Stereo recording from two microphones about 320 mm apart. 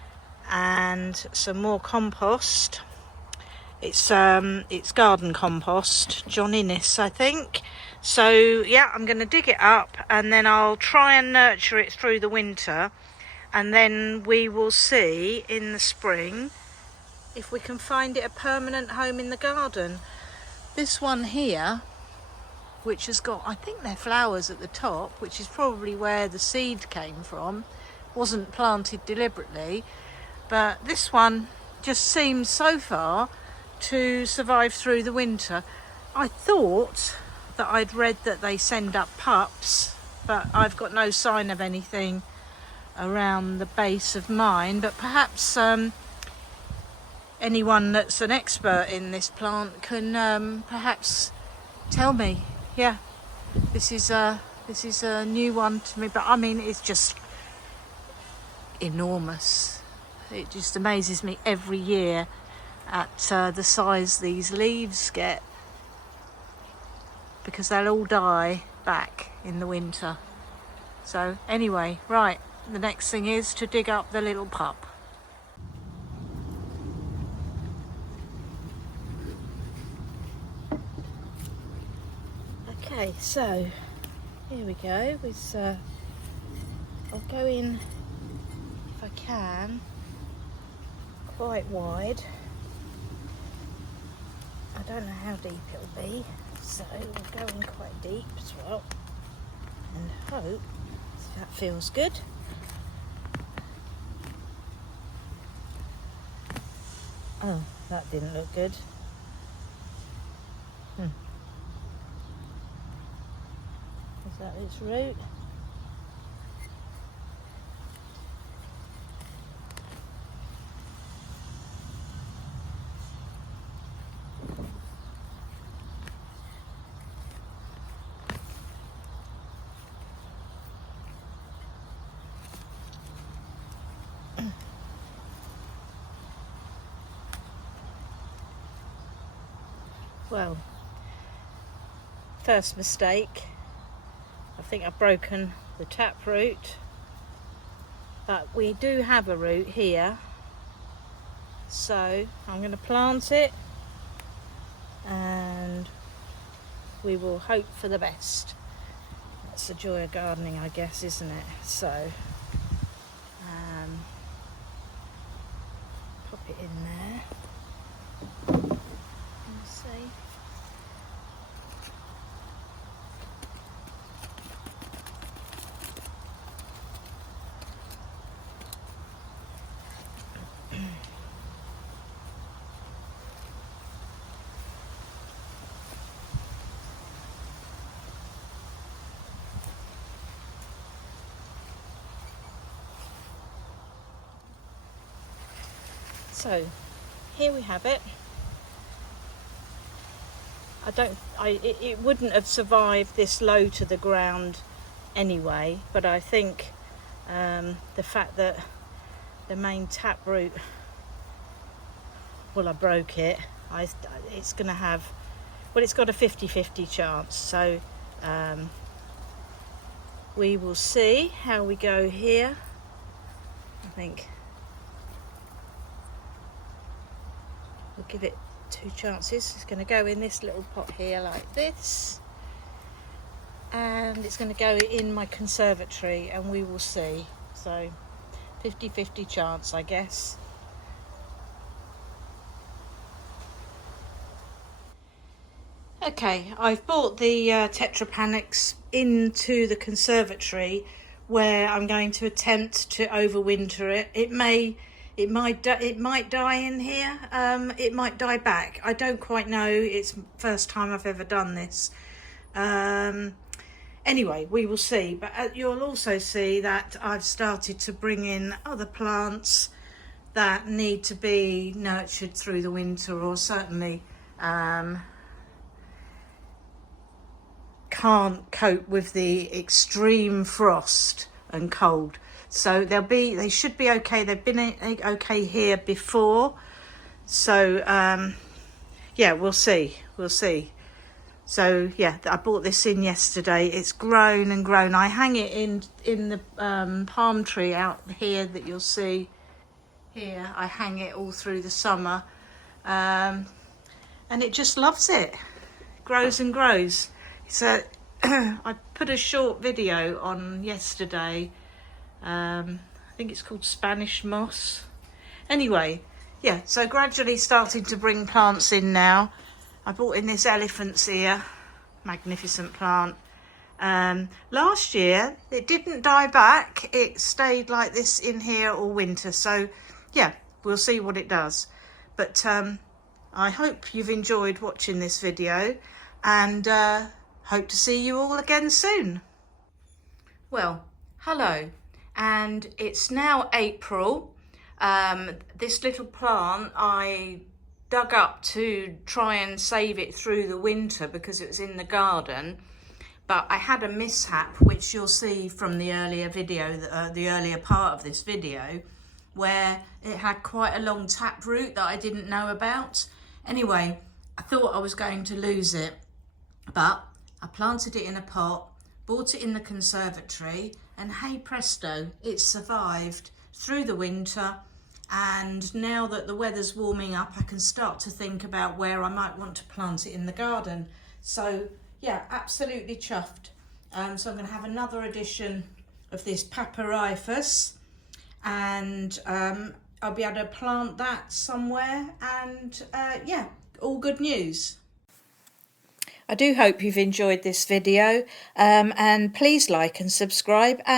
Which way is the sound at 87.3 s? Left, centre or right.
Centre.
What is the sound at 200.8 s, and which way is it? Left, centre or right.
Speech, right.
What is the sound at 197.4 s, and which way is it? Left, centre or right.
Speech, centre.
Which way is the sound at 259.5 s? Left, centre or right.
Centre.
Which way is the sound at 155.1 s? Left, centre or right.
Centre.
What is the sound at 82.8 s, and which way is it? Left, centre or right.
Speech, centre.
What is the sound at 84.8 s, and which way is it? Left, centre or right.
Speech, centre.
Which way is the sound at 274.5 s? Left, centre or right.
Centre.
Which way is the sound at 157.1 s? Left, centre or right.
Right.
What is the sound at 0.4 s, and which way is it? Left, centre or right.
Speech, centre.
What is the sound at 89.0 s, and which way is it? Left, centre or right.
Speech, right.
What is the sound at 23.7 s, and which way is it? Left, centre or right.
Speech, centre.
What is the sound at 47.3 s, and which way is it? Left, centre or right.
Speech, centre.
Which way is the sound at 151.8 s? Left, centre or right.
Right.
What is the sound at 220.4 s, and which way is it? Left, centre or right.
Speech, right.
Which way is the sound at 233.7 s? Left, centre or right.
Right.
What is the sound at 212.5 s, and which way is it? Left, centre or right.
Speech, right.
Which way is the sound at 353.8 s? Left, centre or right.
Centre.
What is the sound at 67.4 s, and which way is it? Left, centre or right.
Speech, centre.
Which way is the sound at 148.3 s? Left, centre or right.
Right.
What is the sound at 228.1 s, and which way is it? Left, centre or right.
Speech, right.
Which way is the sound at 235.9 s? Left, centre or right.
Right.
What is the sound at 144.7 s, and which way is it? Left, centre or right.
Speech, right.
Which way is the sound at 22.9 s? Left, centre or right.
Centre.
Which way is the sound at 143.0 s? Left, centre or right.
Right.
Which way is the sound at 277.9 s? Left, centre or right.
Centre.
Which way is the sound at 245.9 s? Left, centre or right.
Centre.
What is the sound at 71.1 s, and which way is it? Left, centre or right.
Speech, centre.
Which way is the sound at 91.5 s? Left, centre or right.
Centre.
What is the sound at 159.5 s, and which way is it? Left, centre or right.
Speech, centre.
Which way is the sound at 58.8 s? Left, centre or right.
Centre.